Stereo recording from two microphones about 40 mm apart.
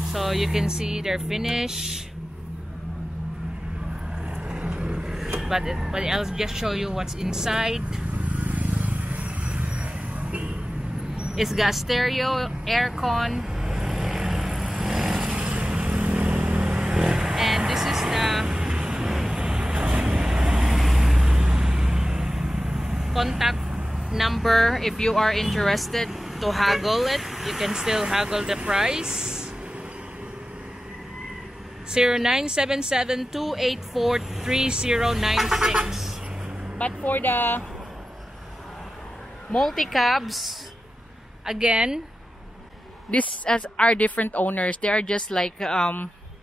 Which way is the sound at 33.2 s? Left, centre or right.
Centre.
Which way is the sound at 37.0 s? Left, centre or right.
Left.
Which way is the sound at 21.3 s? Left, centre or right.
Centre.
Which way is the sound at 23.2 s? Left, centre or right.
Centre.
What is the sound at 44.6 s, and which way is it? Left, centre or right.
Speech, left.